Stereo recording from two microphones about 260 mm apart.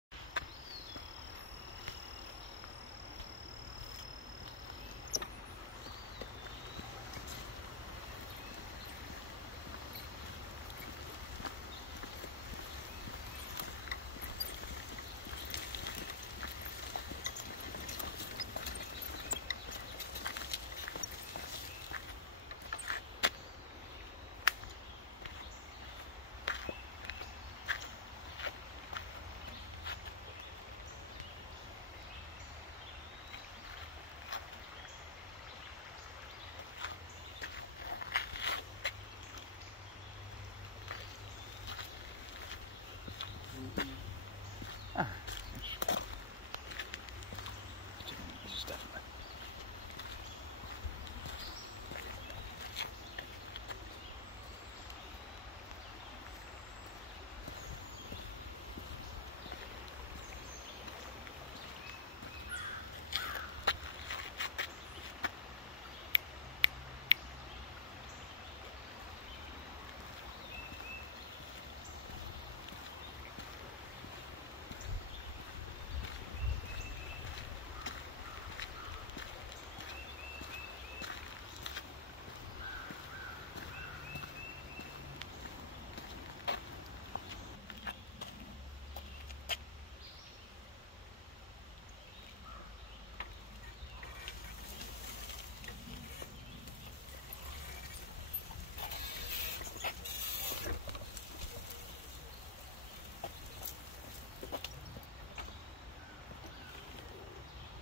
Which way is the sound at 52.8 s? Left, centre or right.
Left.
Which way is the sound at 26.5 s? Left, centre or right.
Left.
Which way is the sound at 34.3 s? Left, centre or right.
Left.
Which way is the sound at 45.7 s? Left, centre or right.
Left.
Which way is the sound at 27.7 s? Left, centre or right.
Left.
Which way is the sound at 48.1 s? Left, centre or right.
Centre.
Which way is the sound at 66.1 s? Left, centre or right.
Right.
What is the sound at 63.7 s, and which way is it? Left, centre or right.
Boat, left.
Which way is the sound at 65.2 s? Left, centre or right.
Left.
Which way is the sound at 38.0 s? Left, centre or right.
Left.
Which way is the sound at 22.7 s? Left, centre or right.
Left.